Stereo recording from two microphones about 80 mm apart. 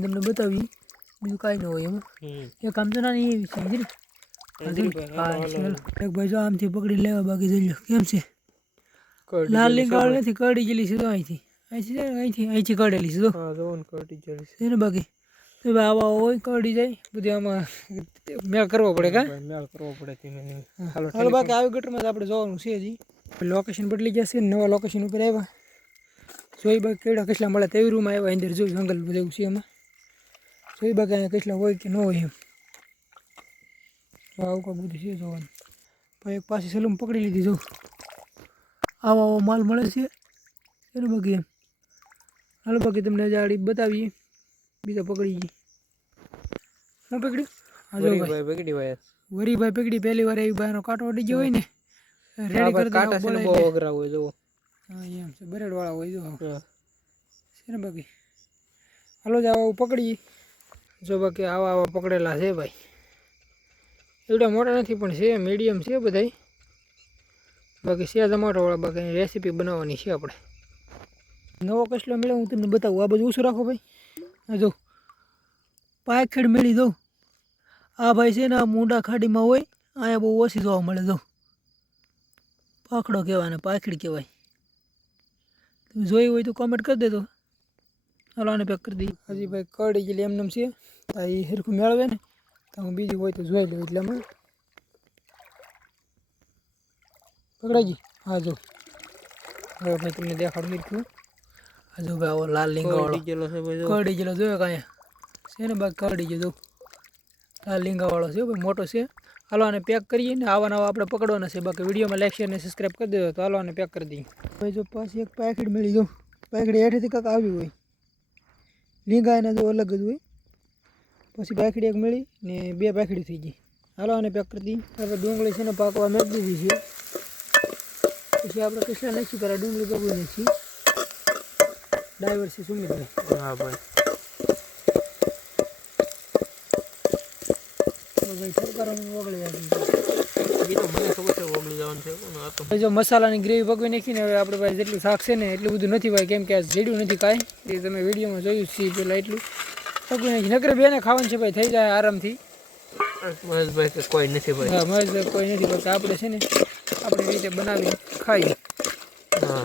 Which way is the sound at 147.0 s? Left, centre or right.
Left.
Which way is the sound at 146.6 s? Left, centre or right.
Left.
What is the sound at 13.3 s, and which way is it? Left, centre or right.
Speech, right.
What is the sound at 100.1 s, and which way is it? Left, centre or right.
Speech, left.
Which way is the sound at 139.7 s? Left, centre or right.
Left.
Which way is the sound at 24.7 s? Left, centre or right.
Left.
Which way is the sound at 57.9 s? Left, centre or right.
Centre.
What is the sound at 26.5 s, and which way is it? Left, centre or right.
Speech, centre.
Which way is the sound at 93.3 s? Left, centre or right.
Left.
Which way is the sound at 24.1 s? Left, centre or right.
Left.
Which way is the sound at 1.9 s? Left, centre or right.
Left.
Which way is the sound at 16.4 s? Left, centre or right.
Left.